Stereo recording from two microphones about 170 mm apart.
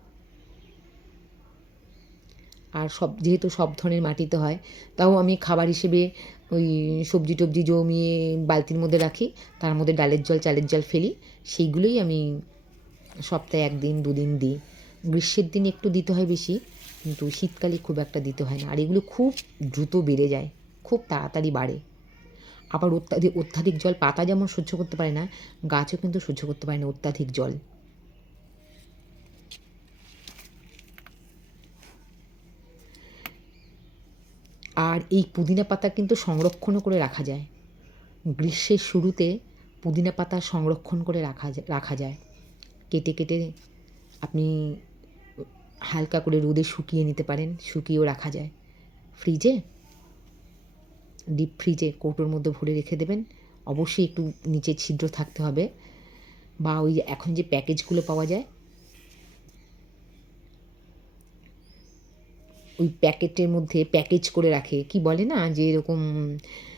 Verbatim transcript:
আর সব যেহেতু সব ধরনের মাটিতে হয়, তাও আমি খাবার হিসেবে ওই সবজি টবজি জমিয়ে বালতির মধ্যে রাখি, তার মধ্যে ডালের জল চালের জল ফেলি, সেইগুলোই আমি সপ্তাহে একদিন দুদিন দিই। গ্রীষ্মের দিন একটু দিতে হয় বেশি, কিন্তু শীতকালে খুব একটা দিতে হয় না। আর এগুলো খুব দ্রুত বেড়ে যায়, খুব তাড়াতাড়ি বাড়ে। আবার অত্যাধিক অত্যাধিক জল পাতা যেমন সহ্য করতে পারে না, গাছও কিন্তু সহ্য করতে পারে না অত্যাধিক জল। আর এই পুদিনা পাতা কিন্তু সংরক্ষণও করে রাখা যায়। গ্রীষ্মের শুরুতে পুদিনা পাতা সংরক্ষণ করে রাখা রাখা যায় কেটে কেটে আপনি হালকা করে রোদে শুকিয়ে নিতে পারেন, শুকিয়েও রাখা যায়। ফ্রিজে, ডিপ ফ্রিজে কৌটোর মধ্যে ভরে রেখে দেবেন। অবশ্যই একটু নিচে ছিদ্র থাকতে হবে, বা ওই এখন যে প্যাকেজগুলো পাওয়া যায় ওই প্যাকেটের মধ্যে প্যাকেজ করে রাখে, কি বলে না, যে এরকম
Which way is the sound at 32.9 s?
25° right (ahead or behind).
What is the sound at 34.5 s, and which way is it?
Speech, 25° right (ahead or behind).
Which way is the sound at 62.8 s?
25° right (ahead or behind).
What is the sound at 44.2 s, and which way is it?
Speech, 25° right (ahead or behind).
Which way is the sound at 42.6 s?
25° right (ahead or behind).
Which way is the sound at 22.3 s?
25° right (ahead or behind).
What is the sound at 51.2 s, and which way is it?
Speech, 25° right (ahead or behind).